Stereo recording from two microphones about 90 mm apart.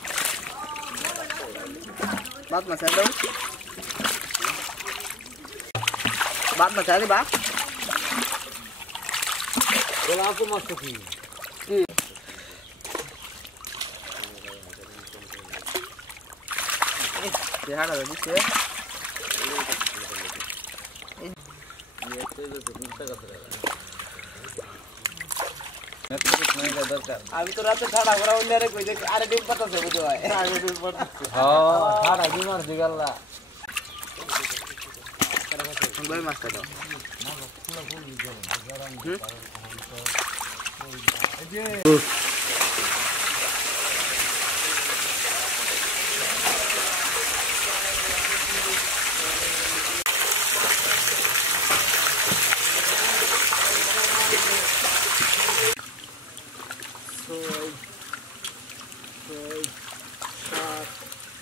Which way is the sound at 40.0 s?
5° right (ahead or behind).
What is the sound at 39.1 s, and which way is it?
Speech, 20° left (ahead or behind).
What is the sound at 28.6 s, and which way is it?
Speech, 10° left (ahead or behind).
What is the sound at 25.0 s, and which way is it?
Trickle, 45° right (ahead or behind).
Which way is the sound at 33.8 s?
Centre (ahead or behind).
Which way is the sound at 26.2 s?
10° left (ahead or behind).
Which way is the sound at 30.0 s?
35° left (ahead or behind).